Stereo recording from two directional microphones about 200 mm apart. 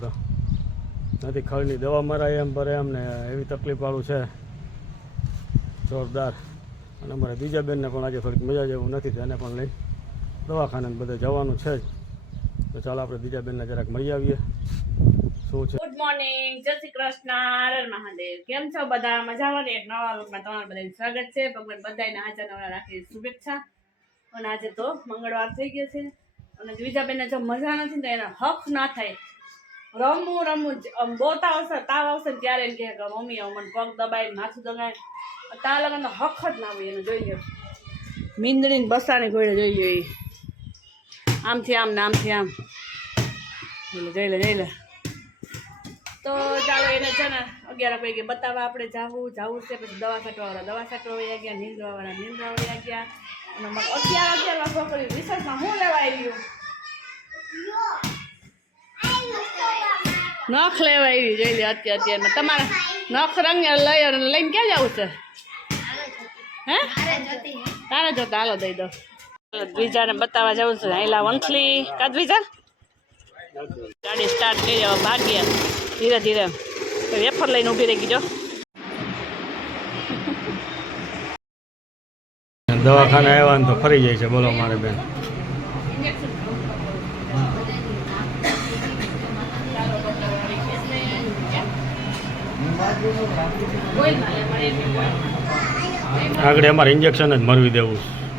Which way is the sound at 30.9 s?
10° right (ahead or behind).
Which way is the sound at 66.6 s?
Centre (ahead or behind).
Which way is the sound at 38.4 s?
20° right (ahead or behind).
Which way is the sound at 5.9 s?
15° left (ahead or behind).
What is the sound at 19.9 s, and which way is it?
Speech, 5° right (ahead or behind).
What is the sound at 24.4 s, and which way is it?
Speech, 10° right (ahead or behind).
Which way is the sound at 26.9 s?
10° right (ahead or behind).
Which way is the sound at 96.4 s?
5° left (ahead or behind).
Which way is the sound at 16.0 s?
15° right (ahead or behind).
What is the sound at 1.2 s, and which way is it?
Speech, 10° left (ahead or behind).